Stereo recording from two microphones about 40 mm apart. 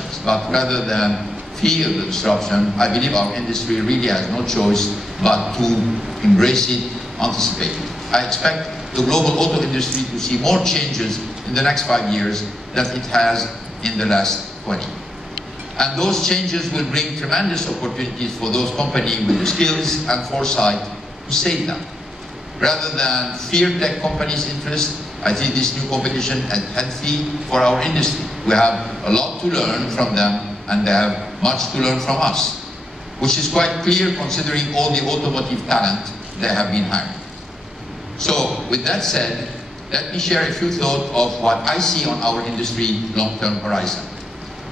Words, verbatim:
But rather than fear the disruption, I believe our industry really has no choice but to embrace it, anticipate it. I expect the global auto industry to see more changes in the next five years than it has in the last twenty. And those changes will bring tremendous opportunities for those companies with the skills and foresight to save them. Rather than fear tech companies' interest, I think this new competition is healthy for our industry. We have a lot to learn from them, and they have much to learn from us, which is quite clear considering all the automotive talent they have been hiring. So, with that said, let me share a few thoughts of what I see on our industry long-term horizon.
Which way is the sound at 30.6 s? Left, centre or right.
Centre.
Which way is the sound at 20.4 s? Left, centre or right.
Centre.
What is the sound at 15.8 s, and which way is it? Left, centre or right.
A man's voice, centre.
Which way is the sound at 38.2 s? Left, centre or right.
Centre.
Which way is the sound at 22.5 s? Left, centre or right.
Centre.